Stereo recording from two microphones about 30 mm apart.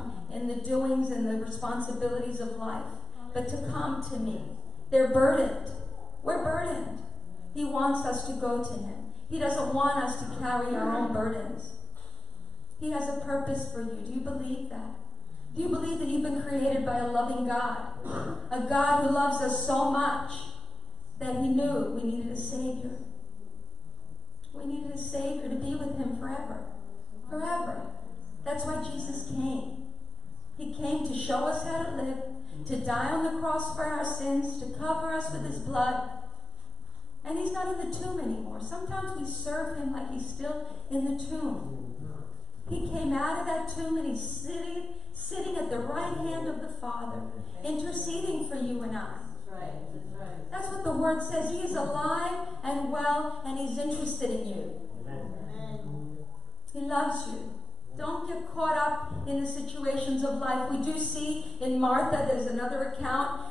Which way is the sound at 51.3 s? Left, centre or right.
Centre.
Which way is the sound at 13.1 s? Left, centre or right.
Centre.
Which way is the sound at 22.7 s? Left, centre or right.
Centre.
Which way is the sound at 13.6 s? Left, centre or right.
Centre.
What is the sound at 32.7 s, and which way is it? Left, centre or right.
A woman's voice, centre.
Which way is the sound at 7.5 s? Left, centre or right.
Centre.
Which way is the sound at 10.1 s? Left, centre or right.
Centre.